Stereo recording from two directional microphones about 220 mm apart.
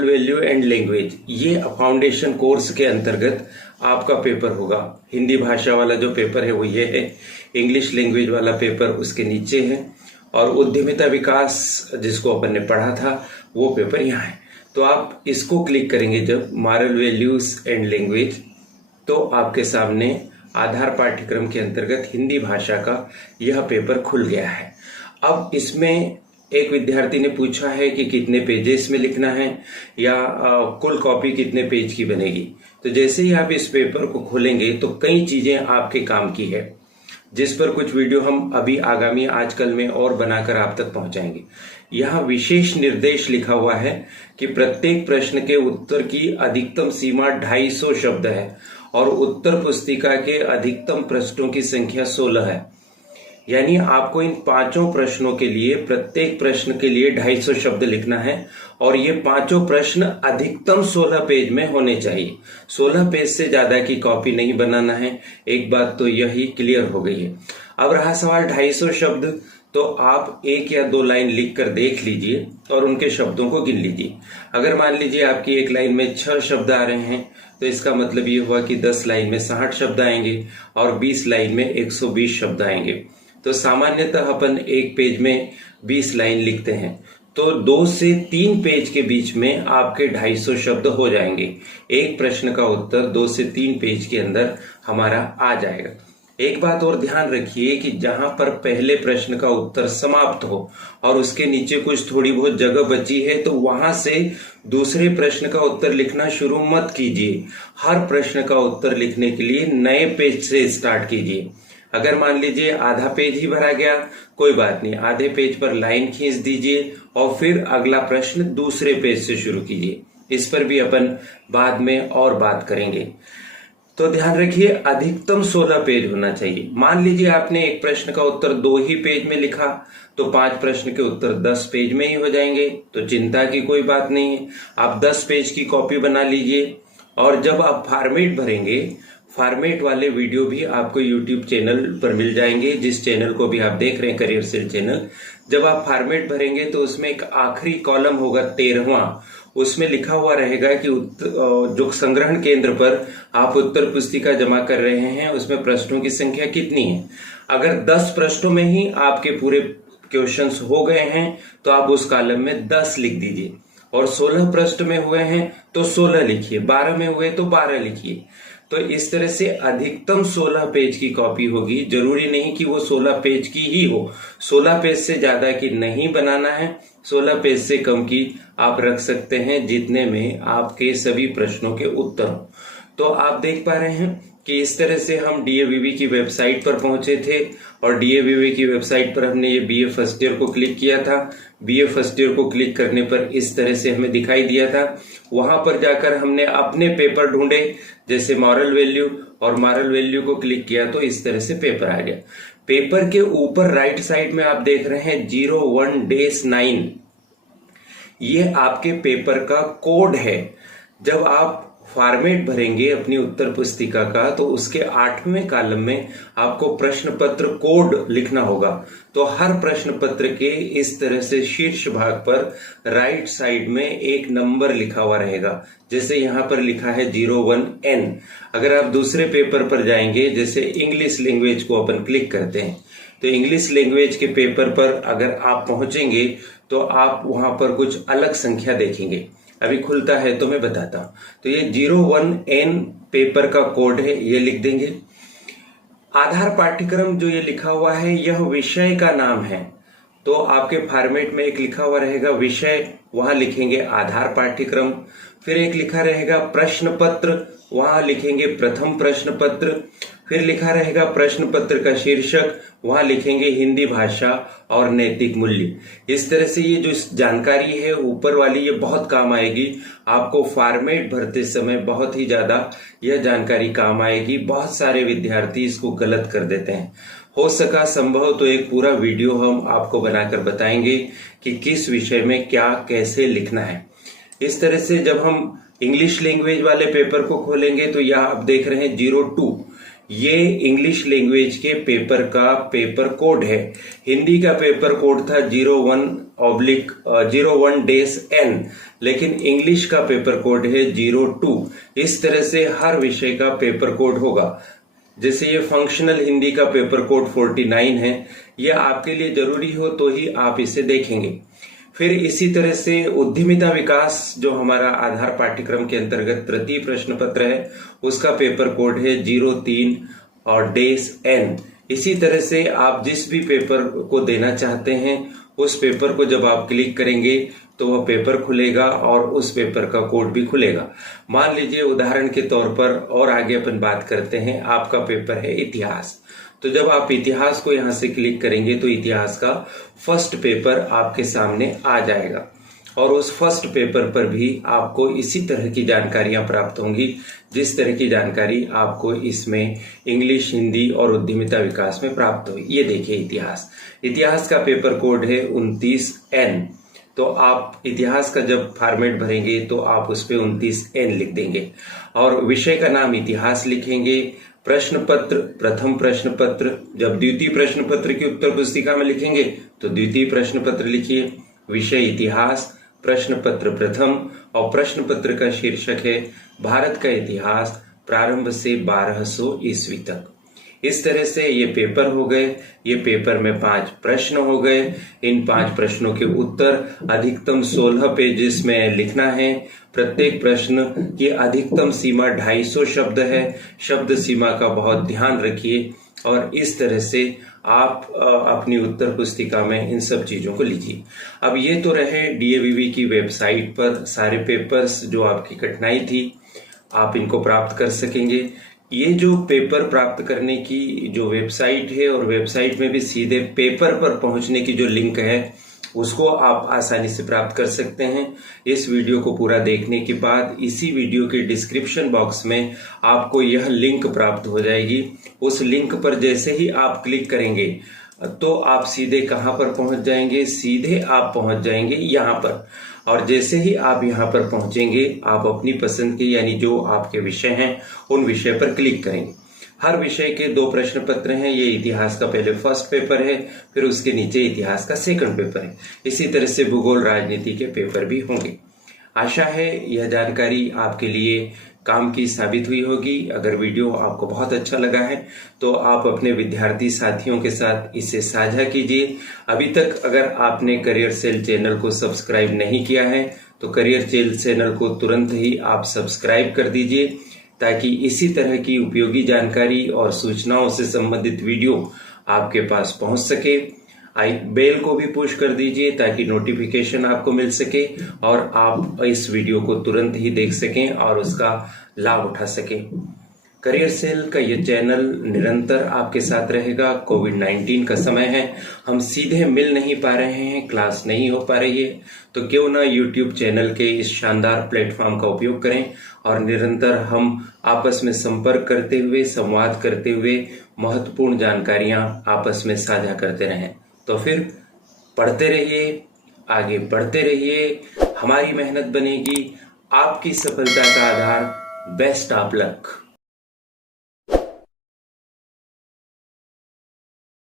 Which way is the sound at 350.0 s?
50° right (ahead or behind).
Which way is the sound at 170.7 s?
50° right (ahead or behind).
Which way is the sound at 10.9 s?
50° right (ahead or behind).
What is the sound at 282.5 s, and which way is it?
Speech, 50° right (ahead or behind).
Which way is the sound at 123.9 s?
50° right (ahead or behind).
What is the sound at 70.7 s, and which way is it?
Speech, 50° right (ahead or behind).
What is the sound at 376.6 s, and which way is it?
Speech, 50° right (ahead or behind).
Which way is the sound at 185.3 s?
50° right (ahead or behind).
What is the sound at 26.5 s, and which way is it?
A man's voice, 55° right (ahead or behind).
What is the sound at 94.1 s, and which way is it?
A man's voice, 50° right (ahead or behind).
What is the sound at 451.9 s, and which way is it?
Speech, 50° right (ahead or behind).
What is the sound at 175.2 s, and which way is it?
Speech, 50° right (ahead or behind).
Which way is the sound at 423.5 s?
50° right (ahead or behind).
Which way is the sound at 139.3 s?
50° right (ahead or behind).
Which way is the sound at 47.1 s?
50° right (ahead or behind).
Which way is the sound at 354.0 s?
50° right (ahead or behind).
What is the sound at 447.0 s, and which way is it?
Speech, 50° right (ahead or behind).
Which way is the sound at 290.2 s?
50° right (ahead or behind).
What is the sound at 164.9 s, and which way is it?
Speech, 50° right (ahead or behind).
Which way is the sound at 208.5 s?
50° right (ahead or behind).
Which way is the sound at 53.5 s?
55° right (ahead or behind).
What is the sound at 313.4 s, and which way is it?
Speech, 50° right (ahead or behind).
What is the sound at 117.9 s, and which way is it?
Speech, 50° right (ahead or behind).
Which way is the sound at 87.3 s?
50° right (ahead or behind).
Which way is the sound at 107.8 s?
50° right (ahead or behind).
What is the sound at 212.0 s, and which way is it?
Speech, 55° right (ahead or behind).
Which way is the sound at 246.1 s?
50° right (ahead or behind).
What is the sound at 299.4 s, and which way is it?
Speech, 50° right (ahead or behind).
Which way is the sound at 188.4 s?
50° right (ahead or behind).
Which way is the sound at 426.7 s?
50° right (ahead or behind).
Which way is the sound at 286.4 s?
55° right (ahead or behind).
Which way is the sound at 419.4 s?
50° right (ahead or behind).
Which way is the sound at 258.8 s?
50° right (ahead or behind).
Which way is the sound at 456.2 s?
50° right (ahead or behind).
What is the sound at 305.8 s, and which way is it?
Speech, 50° right (ahead or behind).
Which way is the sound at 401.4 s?
50° right (ahead or behind).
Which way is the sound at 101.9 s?
50° right (ahead or behind).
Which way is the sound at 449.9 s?
50° right (ahead or behind).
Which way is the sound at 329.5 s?
50° right (ahead or behind).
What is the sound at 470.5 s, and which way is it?
Speech, 50° right (ahead or behind).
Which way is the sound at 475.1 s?
50° right (ahead or behind).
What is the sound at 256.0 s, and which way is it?
A man's voice, 50° right (ahead or behind).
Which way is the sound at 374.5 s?
50° right (ahead or behind).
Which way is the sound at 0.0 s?
50° right (ahead or behind).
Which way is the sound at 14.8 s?
50° right (ahead or behind).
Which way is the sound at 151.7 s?
50° right (ahead or behind).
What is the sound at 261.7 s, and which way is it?
Speech, 50° right (ahead or behind).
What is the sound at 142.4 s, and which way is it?
A man's voice, 50° right (ahead or behind).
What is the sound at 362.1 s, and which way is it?
Speech, 50° right (ahead or behind).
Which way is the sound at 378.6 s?
50° right (ahead or behind).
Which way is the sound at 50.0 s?
50° right (ahead or behind).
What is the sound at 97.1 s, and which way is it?
A man's voice, 50° right (ahead or behind).